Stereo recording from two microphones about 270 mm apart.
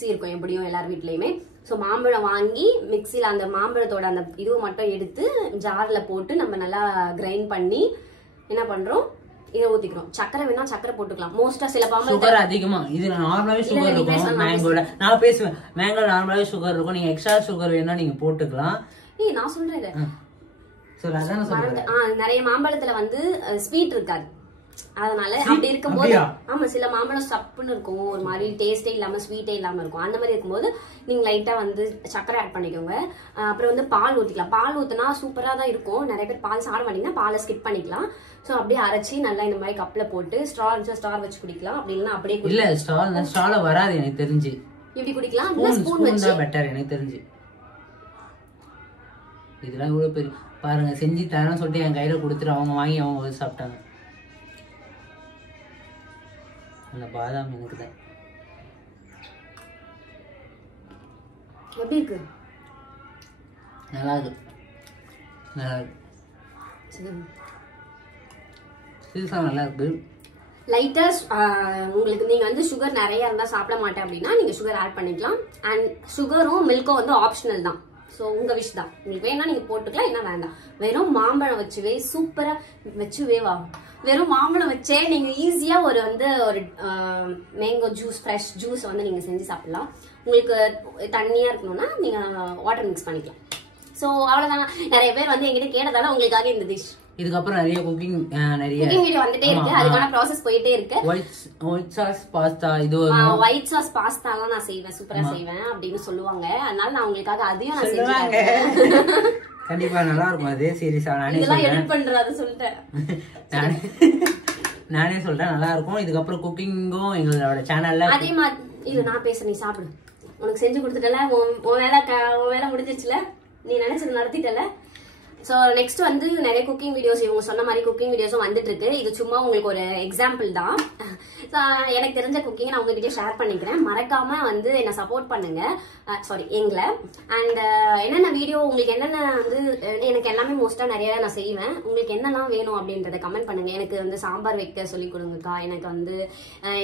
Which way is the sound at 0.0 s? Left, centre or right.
Centre.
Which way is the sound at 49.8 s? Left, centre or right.
Centre.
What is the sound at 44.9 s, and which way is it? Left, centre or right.
A woman's voice, centre.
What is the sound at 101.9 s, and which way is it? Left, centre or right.
A woman's voice, centre.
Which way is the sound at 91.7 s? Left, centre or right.
Centre.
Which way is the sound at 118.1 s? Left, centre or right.
Centre.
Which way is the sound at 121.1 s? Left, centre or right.
Centre.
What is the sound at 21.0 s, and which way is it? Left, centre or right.
A woman's voice, centre.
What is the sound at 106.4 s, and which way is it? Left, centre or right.
A woman's voice, centre.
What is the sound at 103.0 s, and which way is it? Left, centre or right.
A woman's voice, centre.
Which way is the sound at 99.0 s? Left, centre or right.
Centre.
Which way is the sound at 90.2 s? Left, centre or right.
Centre.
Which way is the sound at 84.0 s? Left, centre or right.
Centre.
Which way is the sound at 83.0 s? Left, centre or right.
Centre.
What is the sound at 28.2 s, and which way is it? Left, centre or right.
A woman's voice, centre.